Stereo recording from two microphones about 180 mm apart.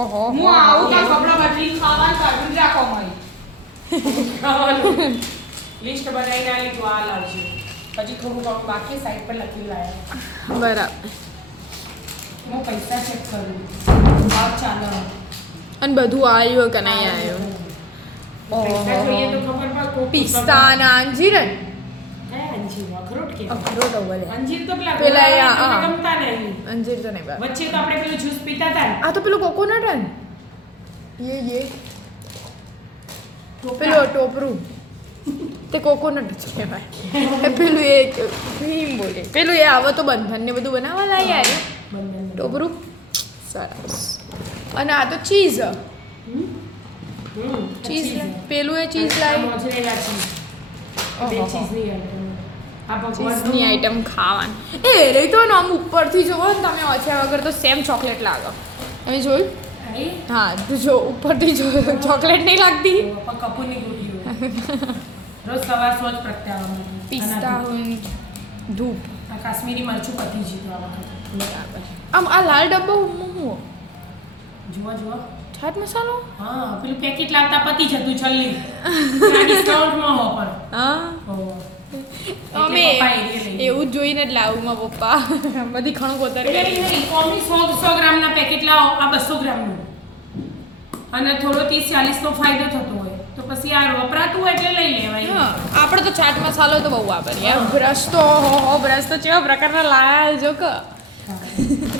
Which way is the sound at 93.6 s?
15° right (ahead or behind).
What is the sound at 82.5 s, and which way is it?
A woman's voice, 35° right (ahead or behind).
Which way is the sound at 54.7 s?
15° left (ahead or behind).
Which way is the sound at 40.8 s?
15° right (ahead or behind).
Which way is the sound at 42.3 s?
20° right (ahead or behind).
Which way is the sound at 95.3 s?
45° right (ahead or behind).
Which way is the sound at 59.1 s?
30° right (ahead or behind).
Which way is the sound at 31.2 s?
20° right (ahead or behind).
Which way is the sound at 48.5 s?
Centre (ahead or behind).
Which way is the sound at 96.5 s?
30° right (ahead or behind).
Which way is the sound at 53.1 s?
20° right (ahead or behind).